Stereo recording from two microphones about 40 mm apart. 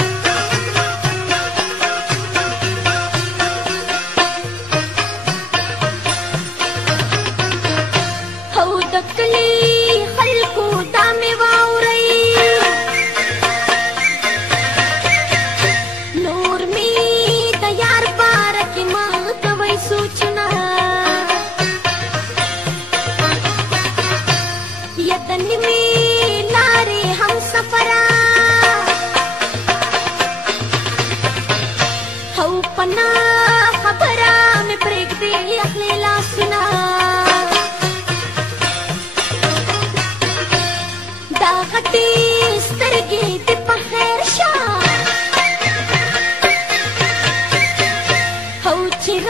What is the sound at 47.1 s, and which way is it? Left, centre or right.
Music, right.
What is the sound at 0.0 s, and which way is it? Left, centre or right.
Music, right.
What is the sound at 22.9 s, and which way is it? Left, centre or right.
Music, right.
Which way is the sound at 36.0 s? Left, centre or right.
Centre.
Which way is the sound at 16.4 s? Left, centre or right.
Centre.